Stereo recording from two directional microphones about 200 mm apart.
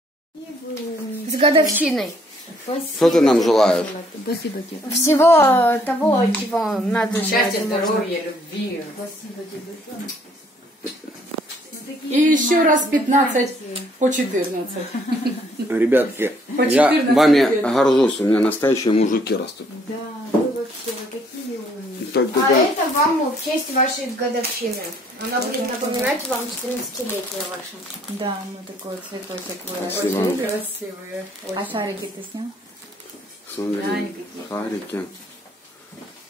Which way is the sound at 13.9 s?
40° right (ahead or behind).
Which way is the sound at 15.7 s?
10° right (ahead or behind).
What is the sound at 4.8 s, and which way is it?
Speech, 15° left (ahead or behind).